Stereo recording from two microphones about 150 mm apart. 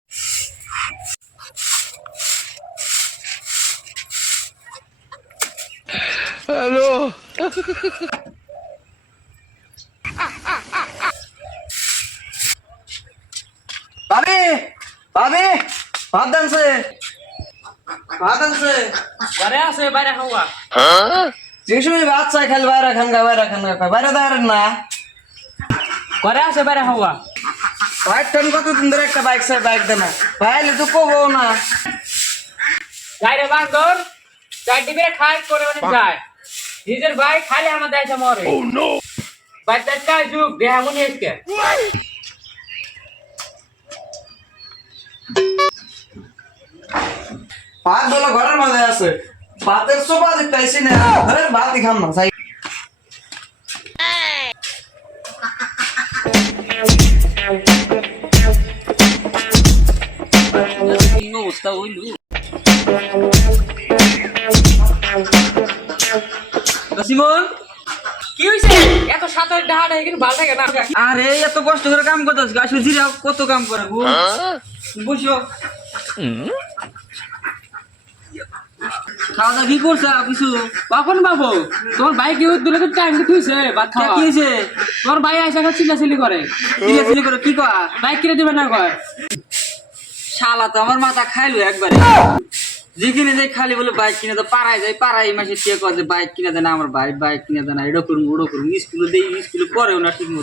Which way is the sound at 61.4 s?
5° left (ahead or behind).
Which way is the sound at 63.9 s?
Centre (ahead or behind).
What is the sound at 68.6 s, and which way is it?
Speech, centre (ahead or behind).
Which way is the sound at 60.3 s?
Centre (ahead or behind).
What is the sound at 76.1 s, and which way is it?
Speech, centre (ahead or behind).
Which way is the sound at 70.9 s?
5° left (ahead or behind).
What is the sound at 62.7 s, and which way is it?
Music, centre (ahead or behind).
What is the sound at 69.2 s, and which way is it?
A woman's voice, 25° left (ahead or behind).